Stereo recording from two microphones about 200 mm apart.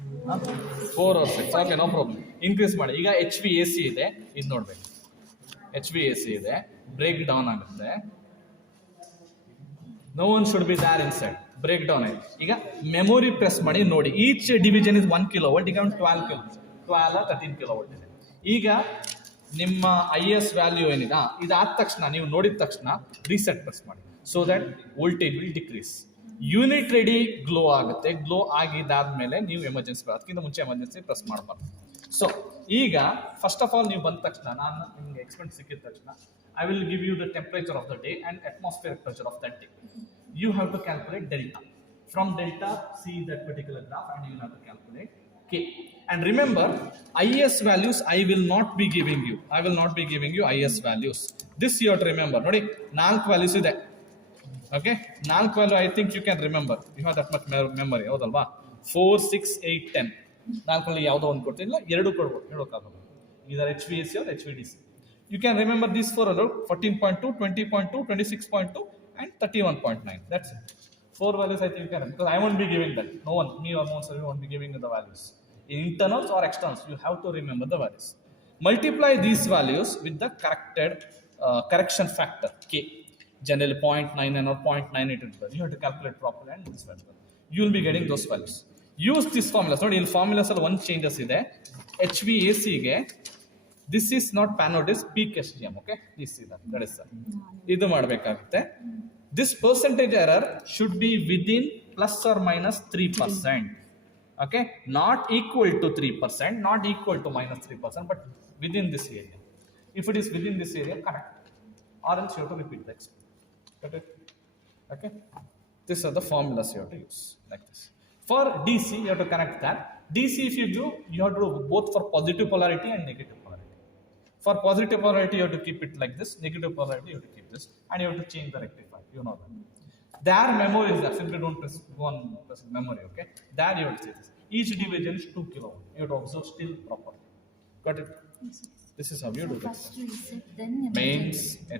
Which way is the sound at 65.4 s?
35° left (ahead or behind).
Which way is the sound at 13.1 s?
50° left (ahead or behind).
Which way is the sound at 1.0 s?
50° left (ahead or behind).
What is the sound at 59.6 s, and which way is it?
A man's voice, 35° left (ahead or behind).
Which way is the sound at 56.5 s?
45° left (ahead or behind).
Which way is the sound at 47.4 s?
40° left (ahead or behind).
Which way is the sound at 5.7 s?
50° left (ahead or behind).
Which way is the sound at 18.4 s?
45° left (ahead or behind).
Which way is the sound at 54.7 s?
40° left (ahead or behind).